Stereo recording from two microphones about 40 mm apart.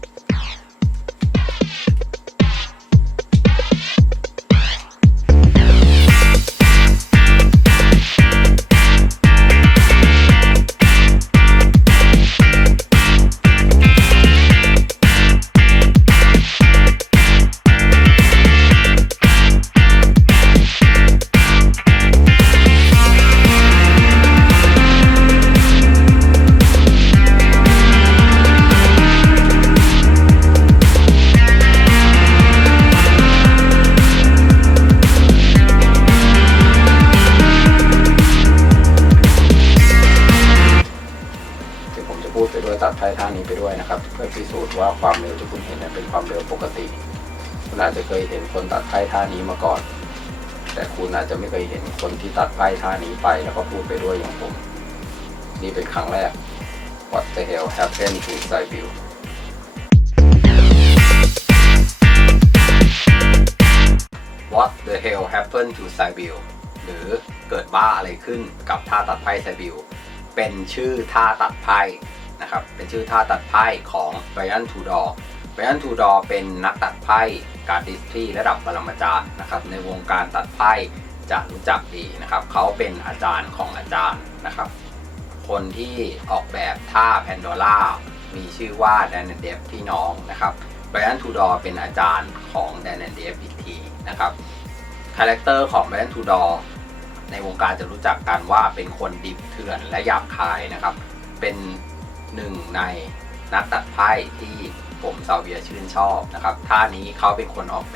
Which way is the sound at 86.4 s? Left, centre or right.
Centre.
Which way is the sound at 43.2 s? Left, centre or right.
Centre.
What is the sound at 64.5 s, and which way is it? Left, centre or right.
Speech, centre.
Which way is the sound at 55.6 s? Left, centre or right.
Centre.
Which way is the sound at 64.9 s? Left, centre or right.
Centre.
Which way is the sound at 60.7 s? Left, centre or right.
Centre.